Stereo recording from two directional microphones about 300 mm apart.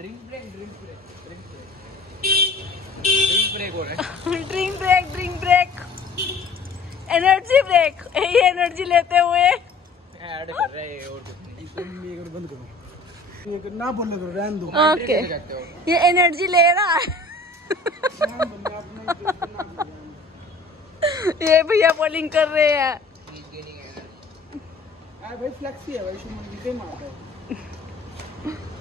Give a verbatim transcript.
Drink break drink break drink break drink break हो रहा है। Drink break drink break energy break, यही energy लेते हुए ऐड कर रहे हैं और कुछ नहीं। ये बंद करो, ये ना बोलो करो, रहने दो। ओके ये एनर्जी ले रहा है। ये भैया बॉलिंग कर रहे हैं। भाई फ्लेक्सी है भाई, शुरू में मारता है।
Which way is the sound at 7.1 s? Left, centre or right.
Centre.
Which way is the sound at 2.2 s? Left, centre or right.
Right.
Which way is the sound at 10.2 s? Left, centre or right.
Centre.